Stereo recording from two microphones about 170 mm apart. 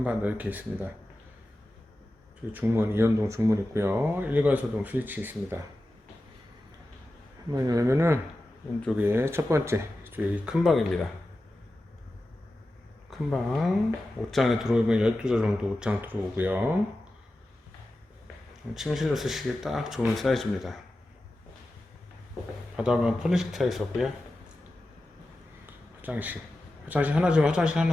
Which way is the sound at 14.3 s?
Centre (ahead or behind).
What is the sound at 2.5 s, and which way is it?
Speech, 10° right (ahead or behind).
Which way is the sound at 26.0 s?
10° right (ahead or behind).